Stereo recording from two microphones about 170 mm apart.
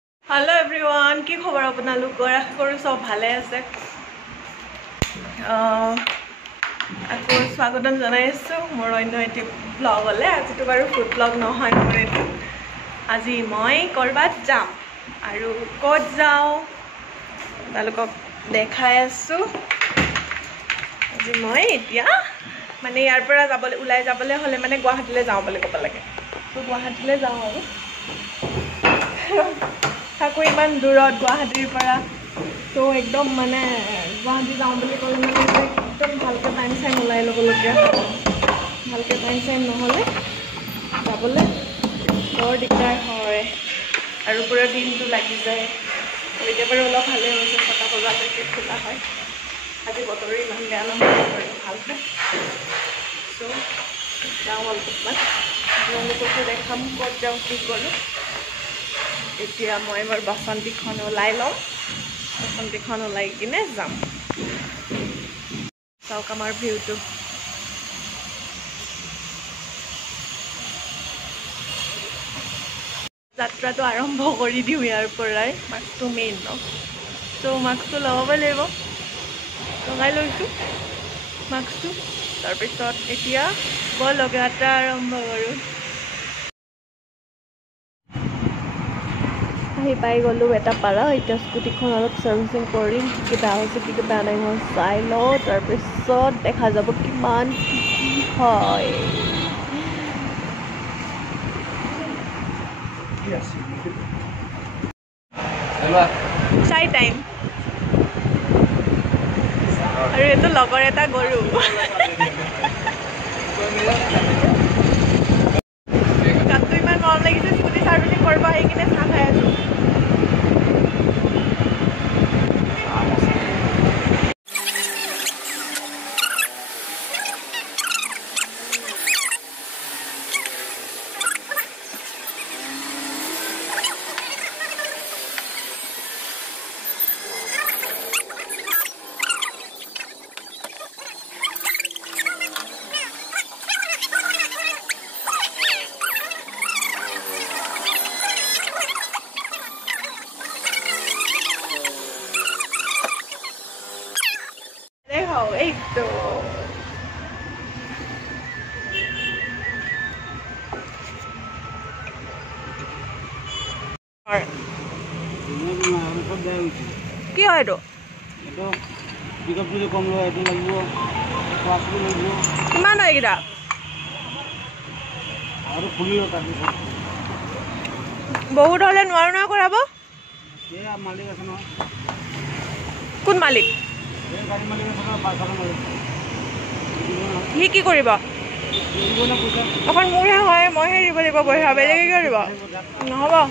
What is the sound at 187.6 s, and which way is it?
Speech, centre (ahead or behind).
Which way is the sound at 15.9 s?
Centre (ahead or behind).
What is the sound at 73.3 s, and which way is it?
Speech, 10° right (ahead or behind).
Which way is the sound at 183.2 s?
10° left (ahead or behind).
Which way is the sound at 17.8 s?
5° left (ahead or behind).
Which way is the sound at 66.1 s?
5° right (ahead or behind).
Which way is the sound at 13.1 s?
5° left (ahead or behind).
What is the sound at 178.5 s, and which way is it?
Speech, 5° left (ahead or behind).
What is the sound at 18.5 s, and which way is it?
A woman's voice, 25° left (ahead or behind).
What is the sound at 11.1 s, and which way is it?
A man's voice, centre (ahead or behind).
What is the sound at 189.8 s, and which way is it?
Speech, 15° left (ahead or behind).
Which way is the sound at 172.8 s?
15° left (ahead or behind).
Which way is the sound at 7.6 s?
Centre (ahead or behind).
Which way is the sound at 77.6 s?
10° right (ahead or behind).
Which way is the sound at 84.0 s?
10° right (ahead or behind).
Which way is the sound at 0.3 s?
Centre (ahead or behind).